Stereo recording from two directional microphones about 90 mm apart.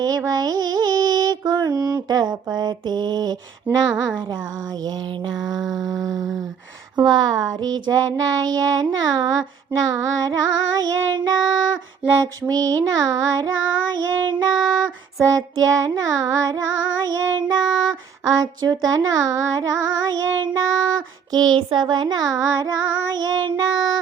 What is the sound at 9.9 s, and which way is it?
Music, 40° right (ahead or behind).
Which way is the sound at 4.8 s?
50° right (ahead or behind).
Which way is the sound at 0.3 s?
50° right (ahead or behind).